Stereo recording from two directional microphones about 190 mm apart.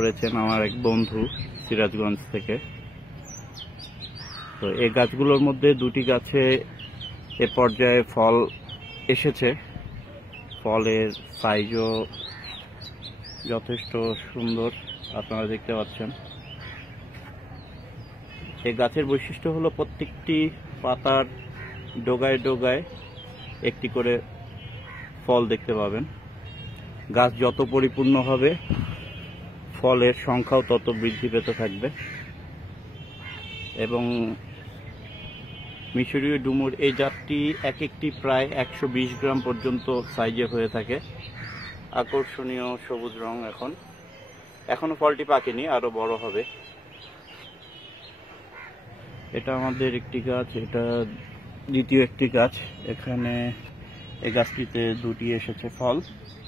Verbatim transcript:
করেছেন আমার এক বন্ধু সিরাজগঞ্জ থেকে। তো এই গাছগুলোর মধ্যে দুটি গাছে এ পর্যায়ে ফল এসেছে, ফলের সাইজও যথেষ্ট সুন্দর আপনারা দেখতে পাচ্ছেন। এই গাছের বৈশিষ্ট্য হলো প্রত্যেকটি পাতার ডোগায় ডোগায় একটি করে ফল দেখতে পাবেন। গাছ যত পরিপূর্ণ হবে ফলের সংখ্যাও তত বৃদ্ধি পেতে থাকবে। এবং মিশরীয় ডুমুর এই জাতটি এক একটি প্রায় একশো বিশ গ্রাম পর্যন্ত সাইজে হয়ে থাকে। আকর্ষণীয় সবুজ রং। এখন এখনো ফলটি পাকেনি, আরো বড় হবে। এটা আমাদের একটি গাছ, এটা দ্বিতীয় একটি গাছ। এখানে এই গাছটিতে দুটি এসেছে ফল।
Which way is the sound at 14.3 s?
25° left (ahead or behind).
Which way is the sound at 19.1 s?
10° left (ahead or behind).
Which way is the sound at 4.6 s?
10° left (ahead or behind).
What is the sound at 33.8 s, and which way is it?
Speech, 5° left (ahead or behind).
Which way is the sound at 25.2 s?
10° left (ahead or behind).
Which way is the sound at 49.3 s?
10° left (ahead or behind).